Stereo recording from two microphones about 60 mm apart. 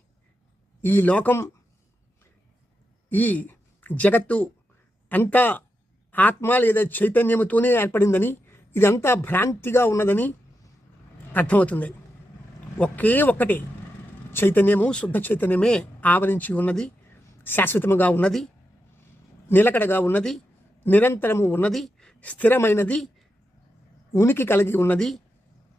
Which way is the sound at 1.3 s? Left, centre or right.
Left.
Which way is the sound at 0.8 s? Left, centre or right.
Left.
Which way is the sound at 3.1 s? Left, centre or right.
Left.